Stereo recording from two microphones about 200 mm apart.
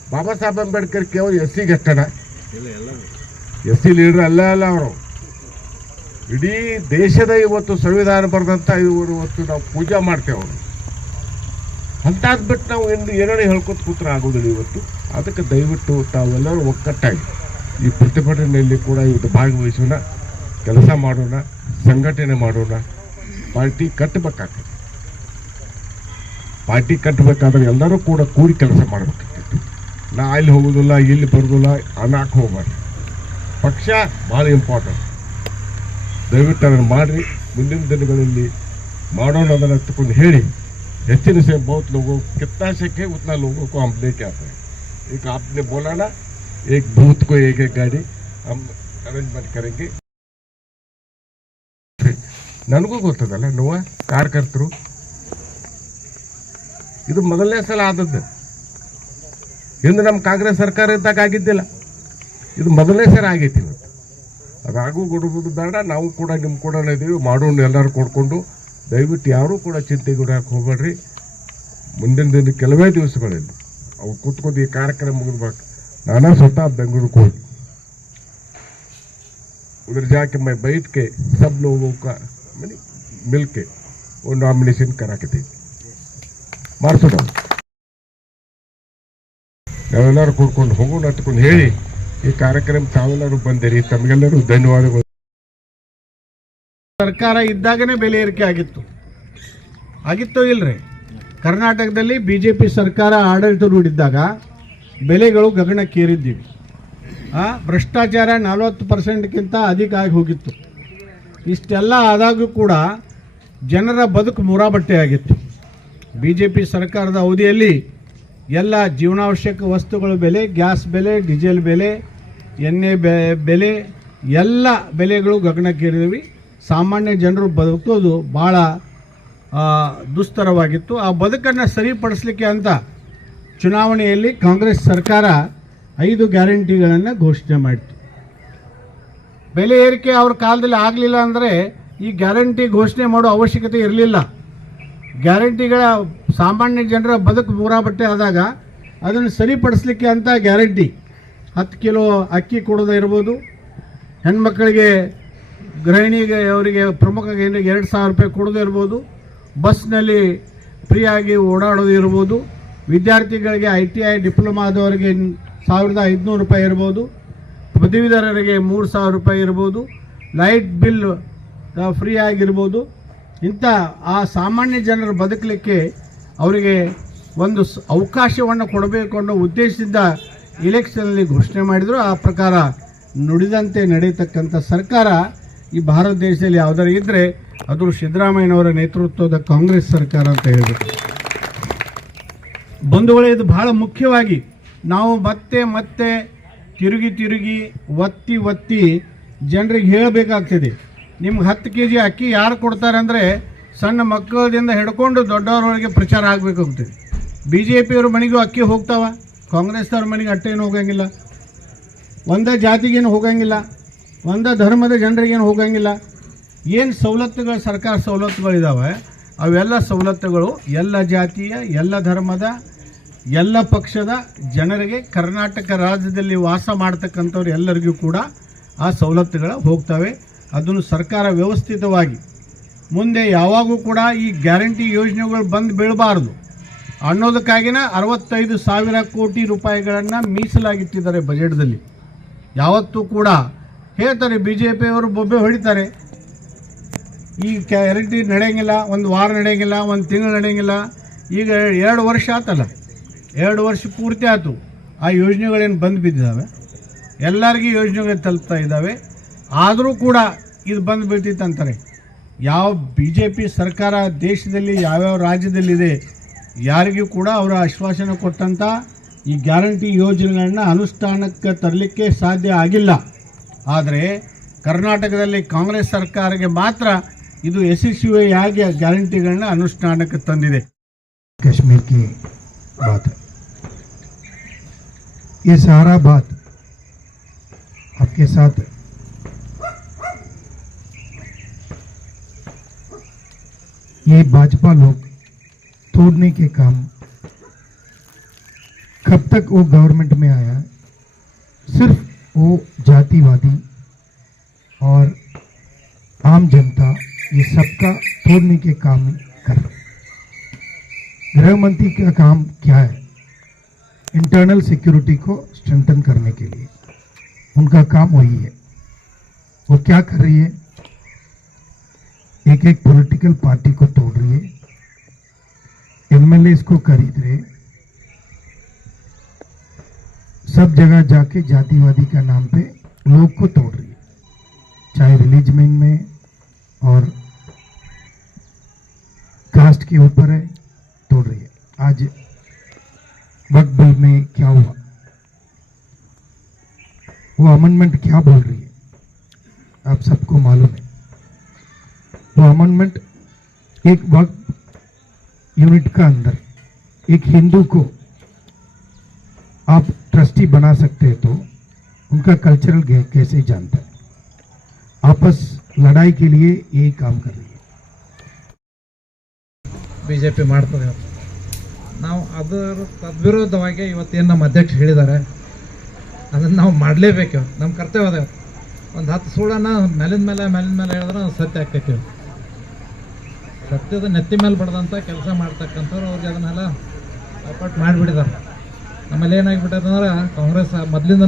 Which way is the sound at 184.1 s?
20° left (ahead or behind).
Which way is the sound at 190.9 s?
50° left (ahead or behind).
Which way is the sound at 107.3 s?
5° right (ahead or behind).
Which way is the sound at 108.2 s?
5° left (ahead or behind).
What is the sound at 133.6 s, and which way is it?
A man's voice, 5° right (ahead or behind).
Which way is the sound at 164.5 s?
20° left (ahead or behind).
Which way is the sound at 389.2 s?
5° left (ahead or behind).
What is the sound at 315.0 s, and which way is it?
A man's voice, 20° left (ahead or behind).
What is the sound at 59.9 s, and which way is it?
Speech, centre (ahead or behind).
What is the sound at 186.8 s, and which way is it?
Speech, 10° right (ahead or behind).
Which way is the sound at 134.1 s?
15° left (ahead or behind).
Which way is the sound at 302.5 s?
20° left (ahead or behind).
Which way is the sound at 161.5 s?
5° right (ahead or behind).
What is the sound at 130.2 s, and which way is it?
A man's voice, 5° right (ahead or behind).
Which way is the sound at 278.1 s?
5° left (ahead or behind).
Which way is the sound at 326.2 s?
15° left (ahead or behind).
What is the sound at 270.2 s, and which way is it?
Speech, 20° right (ahead or behind).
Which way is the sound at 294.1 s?
15° left (ahead or behind).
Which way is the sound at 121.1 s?
5° right (ahead or behind).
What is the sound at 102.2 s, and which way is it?
Speech, 5° right (ahead or behind).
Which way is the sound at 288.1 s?
15° left (ahead or behind).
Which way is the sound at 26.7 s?
Centre (ahead or behind).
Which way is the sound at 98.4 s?
10° right (ahead or behind).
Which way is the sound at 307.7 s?
30° left (ahead or behind).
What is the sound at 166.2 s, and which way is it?
Speech, 25° left (ahead or behind).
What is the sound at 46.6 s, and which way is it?
Speech, centre (ahead or behind).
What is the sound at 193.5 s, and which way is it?
A man's voice, 10° left (ahead or behind).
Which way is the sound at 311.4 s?
20° left (ahead or behind).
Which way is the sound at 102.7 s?
25° right (ahead or behind).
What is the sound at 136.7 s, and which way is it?
Speech, 25° left (ahead or behind).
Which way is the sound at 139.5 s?
5° right (ahead or behind).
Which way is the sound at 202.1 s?
10° left (ahead or behind).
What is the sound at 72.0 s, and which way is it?
Speech, centre (ahead or behind).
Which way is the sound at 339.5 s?
15° left (ahead or behind).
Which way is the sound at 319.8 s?
15° left (ahead or behind).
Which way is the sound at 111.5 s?
10° left (ahead or behind).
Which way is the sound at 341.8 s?
15° left (ahead or behind).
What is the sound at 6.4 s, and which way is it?
A man's voice, 5° right (ahead or behind).